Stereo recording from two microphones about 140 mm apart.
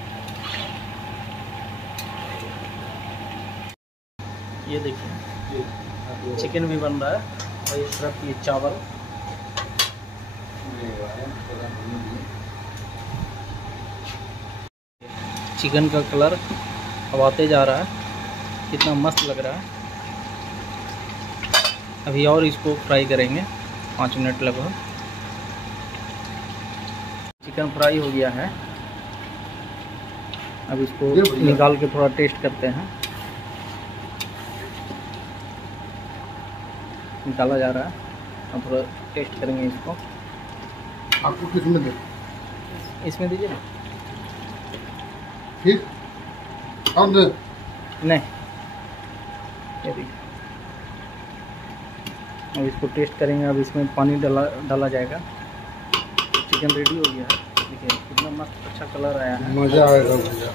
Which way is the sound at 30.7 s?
20° left (ahead or behind).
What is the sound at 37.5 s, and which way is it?
Speech, 15° left (ahead or behind).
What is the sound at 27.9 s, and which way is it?
Speech, 15° left (ahead or behind).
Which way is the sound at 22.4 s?
5° left (ahead or behind).